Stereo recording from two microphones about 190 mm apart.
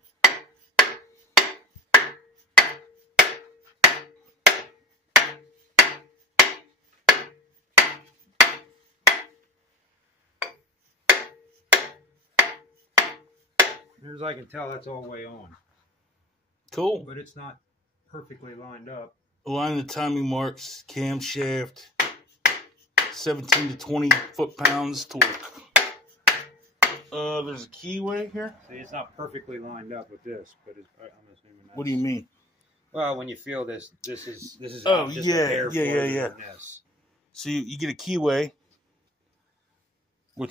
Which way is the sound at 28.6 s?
40° right (ahead or behind).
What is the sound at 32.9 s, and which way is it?
Speech, 5° right (ahead or behind).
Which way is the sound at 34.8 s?
20° left (ahead or behind).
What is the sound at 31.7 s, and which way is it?
Speech, 15° left (ahead or behind).